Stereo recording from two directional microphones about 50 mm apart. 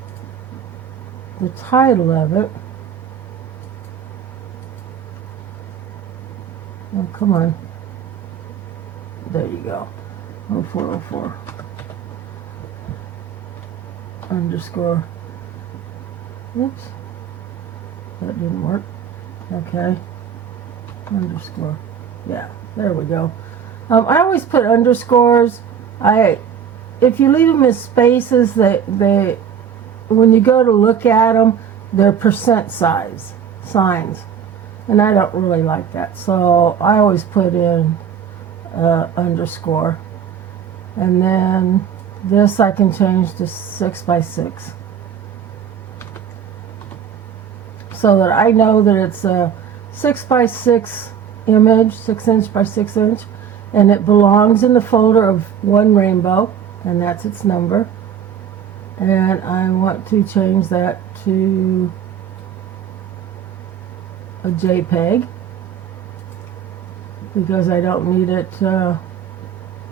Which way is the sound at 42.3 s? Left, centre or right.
Left.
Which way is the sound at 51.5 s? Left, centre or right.
Left.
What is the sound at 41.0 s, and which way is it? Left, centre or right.
Speech, left.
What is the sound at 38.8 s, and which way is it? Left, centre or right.
Speech, left.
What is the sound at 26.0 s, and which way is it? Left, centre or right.
A woman's voice, left.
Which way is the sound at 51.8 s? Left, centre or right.
Left.